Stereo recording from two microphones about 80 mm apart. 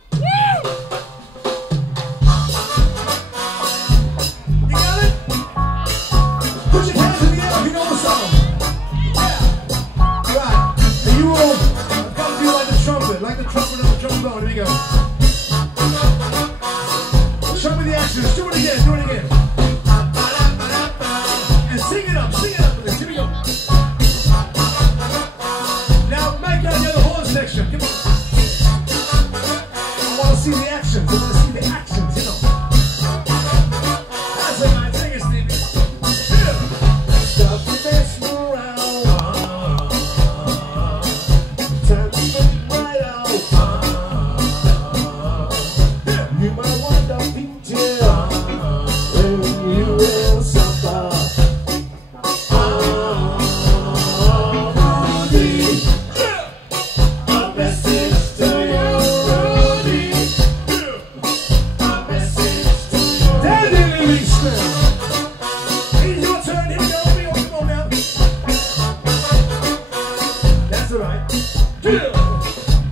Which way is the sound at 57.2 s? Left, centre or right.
Left.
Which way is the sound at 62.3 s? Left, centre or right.
Left.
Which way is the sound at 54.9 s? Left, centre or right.
Left.